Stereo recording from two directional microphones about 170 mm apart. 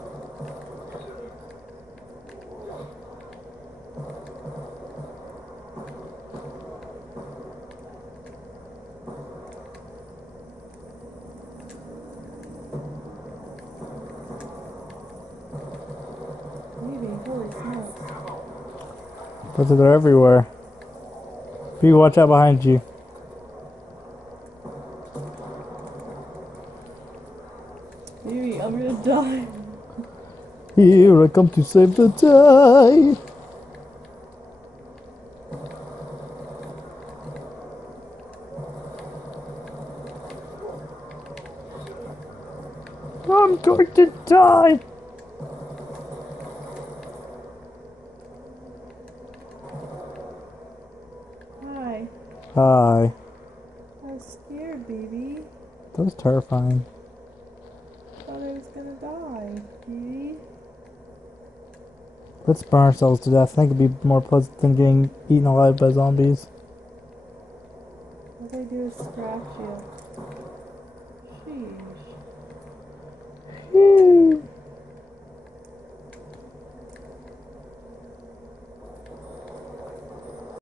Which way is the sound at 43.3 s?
15° left (ahead or behind).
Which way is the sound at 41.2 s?
Centre (ahead or behind).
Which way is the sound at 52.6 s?
20° left (ahead or behind).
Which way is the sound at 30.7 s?
15° left (ahead or behind).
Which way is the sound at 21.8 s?
15° left (ahead or behind).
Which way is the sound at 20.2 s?
15° left (ahead or behind).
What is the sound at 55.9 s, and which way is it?
Speech, 15° left (ahead or behind).